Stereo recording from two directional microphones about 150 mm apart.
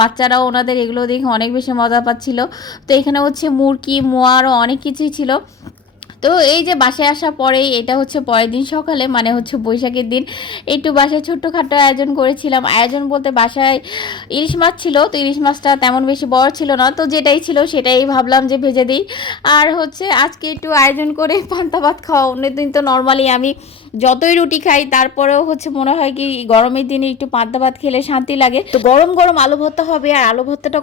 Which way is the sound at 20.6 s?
20° left (ahead or behind).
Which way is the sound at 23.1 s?
45° left (ahead or behind).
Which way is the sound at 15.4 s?
30° left (ahead or behind).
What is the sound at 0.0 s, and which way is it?
A woman's voice, 30° left (ahead or behind).